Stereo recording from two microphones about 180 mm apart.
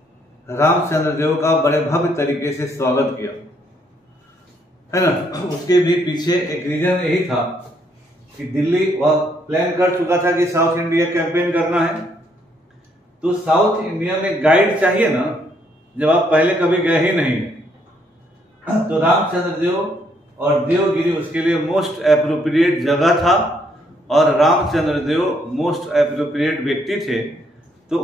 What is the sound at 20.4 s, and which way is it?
A man's voice, 10° right (ahead or behind).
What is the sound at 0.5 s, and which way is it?
A man's voice, 15° left (ahead or behind).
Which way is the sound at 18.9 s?
5° right (ahead or behind).